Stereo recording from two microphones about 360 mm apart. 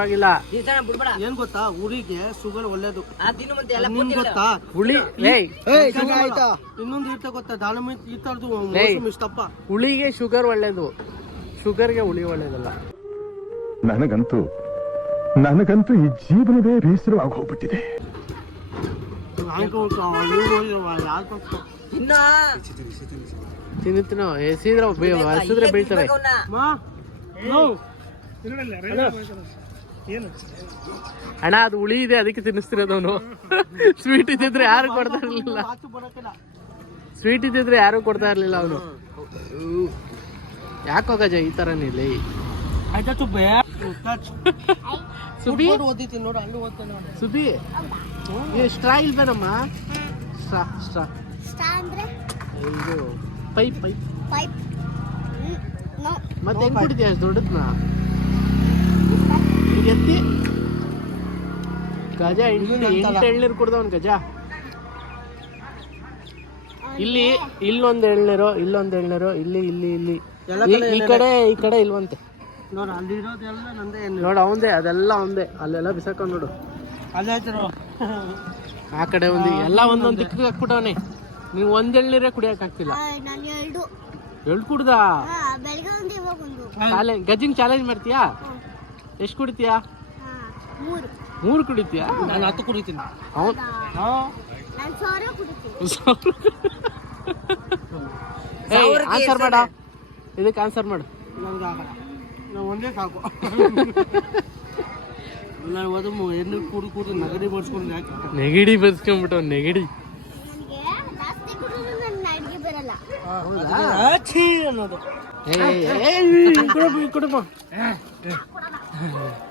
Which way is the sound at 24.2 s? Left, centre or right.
Centre.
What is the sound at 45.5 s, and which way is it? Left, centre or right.
Speech, right.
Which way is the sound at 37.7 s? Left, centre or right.
Centre.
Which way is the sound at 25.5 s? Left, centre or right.
Left.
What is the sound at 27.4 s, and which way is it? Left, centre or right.
Speech, right.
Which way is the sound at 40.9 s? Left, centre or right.
Centre.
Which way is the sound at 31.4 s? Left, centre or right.
Centre.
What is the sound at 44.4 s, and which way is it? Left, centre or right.
Speech, centre.